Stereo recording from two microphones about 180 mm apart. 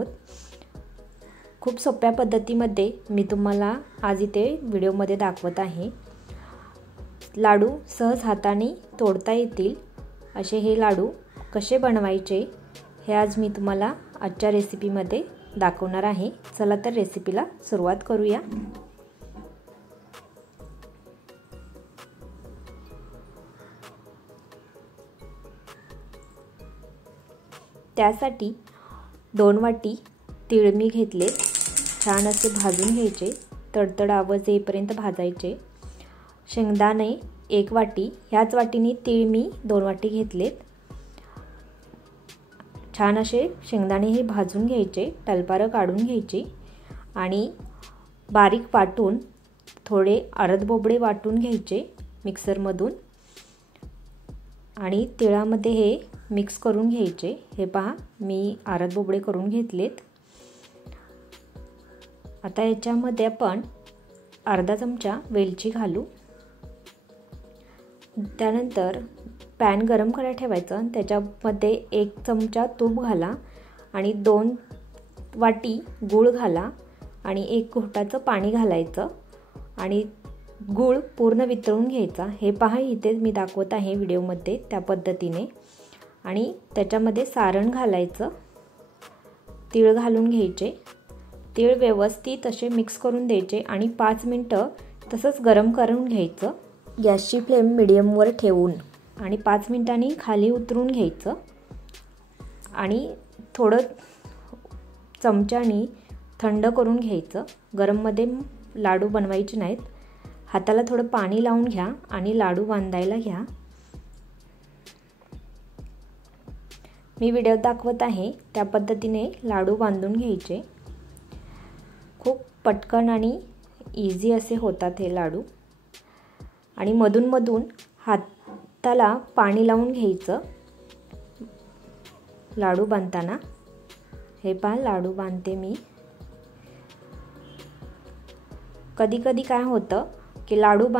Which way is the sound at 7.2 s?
5° right (ahead or behind).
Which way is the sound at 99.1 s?
5° right (ahead or behind).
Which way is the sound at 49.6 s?
5° right (ahead or behind).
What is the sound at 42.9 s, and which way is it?
A woman's voice, 5° right (ahead or behind).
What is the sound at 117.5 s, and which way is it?
A woman's voice, 5° right (ahead or behind).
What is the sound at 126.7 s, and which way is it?
A woman's voice, 5° right (ahead or behind).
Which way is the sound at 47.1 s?
5° right (ahead or behind).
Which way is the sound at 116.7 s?
Centre (ahead or behind).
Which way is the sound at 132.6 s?
Centre (ahead or behind).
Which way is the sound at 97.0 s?
20° right (ahead or behind).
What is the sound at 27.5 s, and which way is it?
Music, 5° right (ahead or behind).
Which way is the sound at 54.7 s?
5° right (ahead or behind).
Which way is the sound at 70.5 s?
5° right (ahead or behind).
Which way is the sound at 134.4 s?
5° right (ahead or behind).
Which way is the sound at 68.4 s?
5° right (ahead or behind).